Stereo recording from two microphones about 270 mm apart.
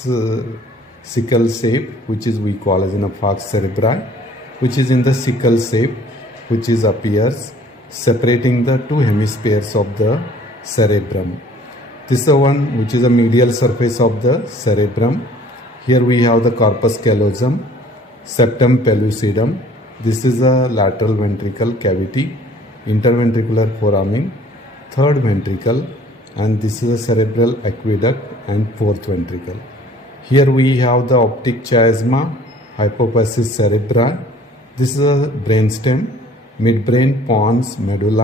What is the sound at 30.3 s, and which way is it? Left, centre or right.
A man's voice, centre.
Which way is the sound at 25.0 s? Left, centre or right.
Centre.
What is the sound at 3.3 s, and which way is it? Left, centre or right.
A man's voice, centre.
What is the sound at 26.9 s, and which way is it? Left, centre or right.
A man's voice, left.